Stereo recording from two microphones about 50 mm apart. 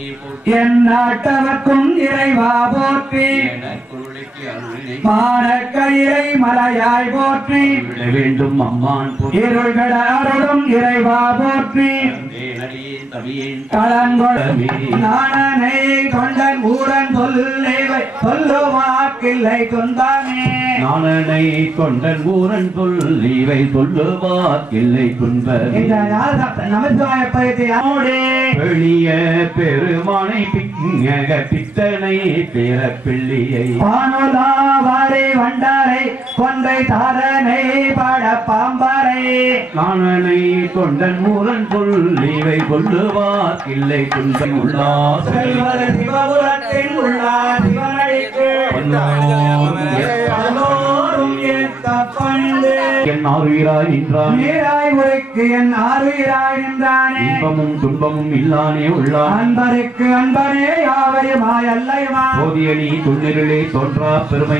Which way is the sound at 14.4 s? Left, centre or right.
Right.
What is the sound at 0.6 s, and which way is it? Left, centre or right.
Music, right.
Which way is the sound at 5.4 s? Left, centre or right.
Right.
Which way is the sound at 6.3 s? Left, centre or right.
Centre.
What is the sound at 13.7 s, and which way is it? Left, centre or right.
Music, centre.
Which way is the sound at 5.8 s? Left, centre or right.
Centre.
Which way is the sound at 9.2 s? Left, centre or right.
Centre.